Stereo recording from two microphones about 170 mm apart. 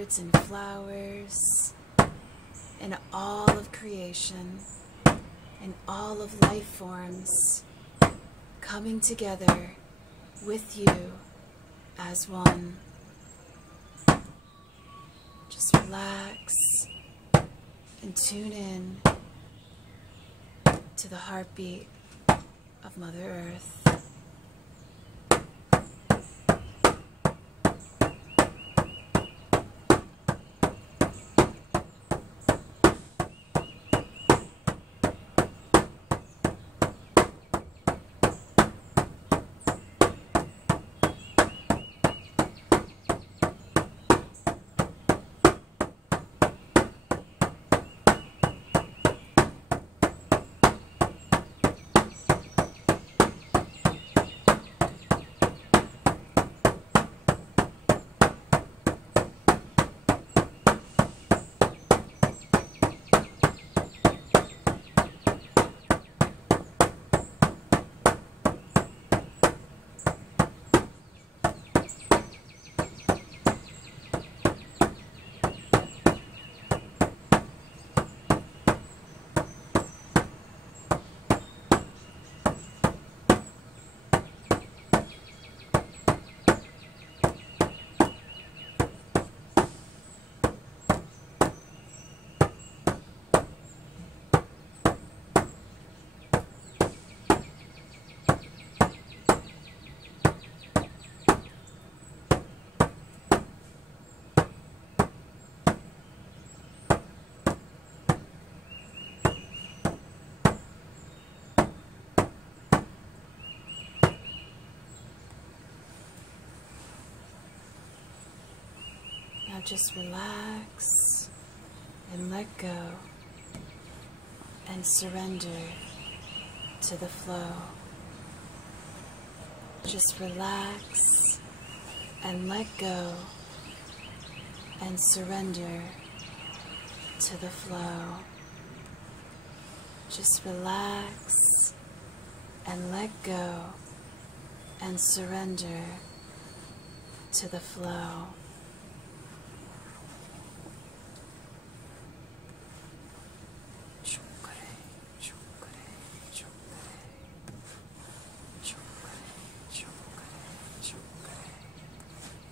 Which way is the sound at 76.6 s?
15° right (ahead or behind).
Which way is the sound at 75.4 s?
20° right (ahead or behind).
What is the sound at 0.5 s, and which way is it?
A woman's voice, 5° left (ahead or behind).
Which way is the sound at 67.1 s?
10° right (ahead or behind).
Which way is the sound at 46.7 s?
10° right (ahead or behind).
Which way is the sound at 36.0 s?
20° right (ahead or behind).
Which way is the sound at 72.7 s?
15° right (ahead or behind).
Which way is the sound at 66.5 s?
20° right (ahead or behind).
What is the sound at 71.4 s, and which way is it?
Chop, 10° right (ahead or behind).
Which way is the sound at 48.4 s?
15° right (ahead or behind).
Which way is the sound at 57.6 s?
25° right (ahead or behind).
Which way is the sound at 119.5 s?
5° left (ahead or behind).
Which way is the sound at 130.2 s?
5° left (ahead or behind).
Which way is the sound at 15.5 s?
5° left (ahead or behind).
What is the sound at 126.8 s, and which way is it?
Speech, 5° left (ahead or behind).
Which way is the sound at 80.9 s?
20° right (ahead or behind).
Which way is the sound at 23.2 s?
5° left (ahead or behind).